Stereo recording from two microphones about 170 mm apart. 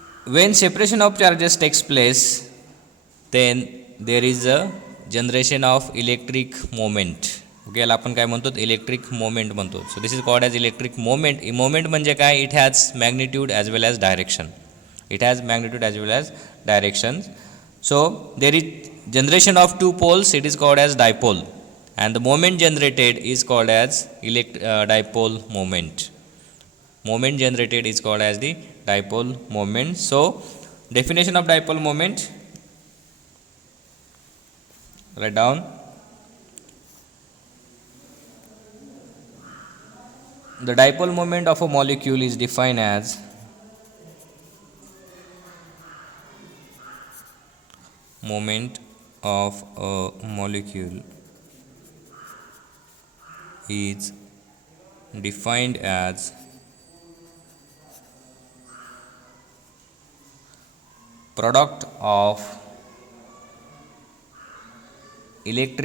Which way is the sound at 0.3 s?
25° right (ahead or behind).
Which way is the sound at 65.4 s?
15° right (ahead or behind).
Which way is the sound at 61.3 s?
30° right (ahead or behind).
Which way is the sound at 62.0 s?
10° right (ahead or behind).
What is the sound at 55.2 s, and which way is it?
Speech, 45° right (ahead or behind).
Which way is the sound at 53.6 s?
55° right (ahead or behind).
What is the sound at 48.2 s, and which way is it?
Speech, 45° right (ahead or behind).